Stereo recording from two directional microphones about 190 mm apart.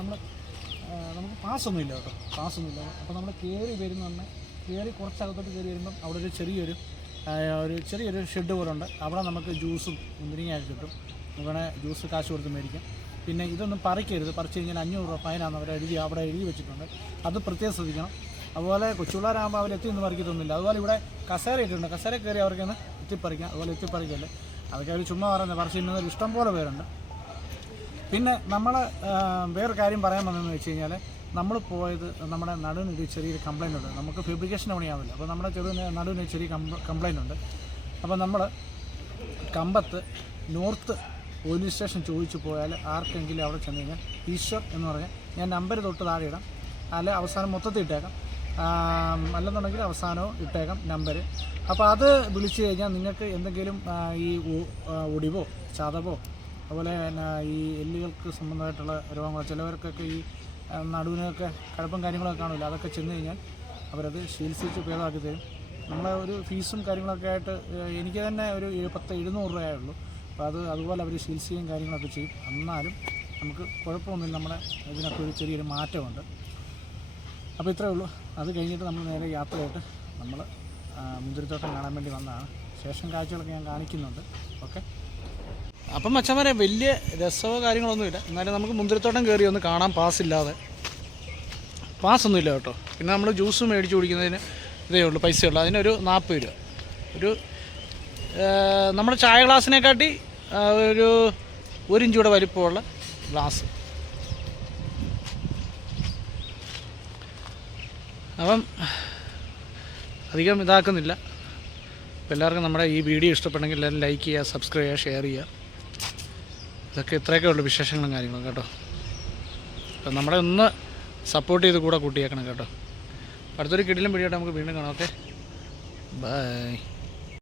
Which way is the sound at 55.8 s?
15° right (ahead or behind).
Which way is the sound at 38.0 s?
15° right (ahead or behind).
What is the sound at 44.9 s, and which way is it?
Speech, 20° right (ahead or behind).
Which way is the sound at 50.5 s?
20° right (ahead or behind).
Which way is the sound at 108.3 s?
Centre (ahead or behind).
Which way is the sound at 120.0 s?
Centre (ahead or behind).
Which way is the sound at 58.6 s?
10° right (ahead or behind).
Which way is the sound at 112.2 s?
Centre (ahead or behind).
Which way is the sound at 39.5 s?
15° right (ahead or behind).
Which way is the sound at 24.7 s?
25° right (ahead or behind).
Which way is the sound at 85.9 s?
5° left (ahead or behind).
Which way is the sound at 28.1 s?
25° right (ahead or behind).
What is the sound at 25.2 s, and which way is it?
Speech, 10° right (ahead or behind).